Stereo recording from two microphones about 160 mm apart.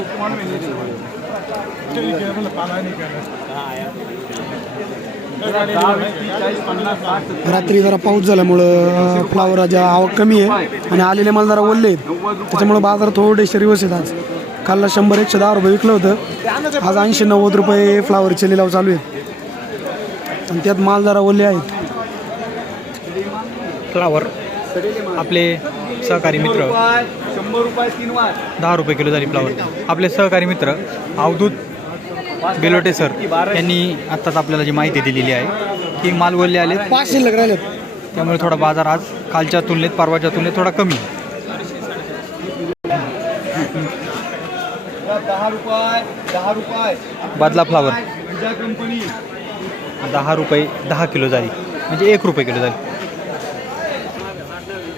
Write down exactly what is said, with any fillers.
रात्री जरा पाऊस झाल्यामुळं फ्लावराची आवक कमी आहे आणि आलेले माल जरा ओले आहेत, त्याच्यामुळे बाजार थोडेसे रिवर्स आहेत. आज कालला शंभर एकशे दहा रुपये विकलं होतं, आज ऐंशी नव्वद रुपये फ्लावरचे लिलाव चालू आहेत आणि त्यात माल जरा ओले आहेत. फ्लावर आपले सहकारी मित्र दहा रुपये किलो झाली फ्लावर. आपले सहकारी मित्र अवधूत बेलोटे सर यांनी आत्ताच आपल्याला जी माहिती दिलेली आहे की माल वल्ले आले पाच शिल्लक राहिलेत, त्यामुळे थोडा बाजार आज कालच्या तुलनेत परवाच्या तुलनेत थोडा कमी. बदला फ्लावर दहा रुपये दहा किलो झाली, म्हणजे एक रुपये किलो झाली.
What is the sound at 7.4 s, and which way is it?
A man's voice, 60° right (ahead or behind).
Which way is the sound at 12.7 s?
35° right (ahead or behind).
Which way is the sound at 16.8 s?
40° right (ahead or behind).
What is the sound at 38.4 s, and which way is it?
Speech, 5° right (ahead or behind).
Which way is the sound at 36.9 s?
90° right.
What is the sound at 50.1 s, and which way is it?
A man's voice, 20° right (ahead or behind).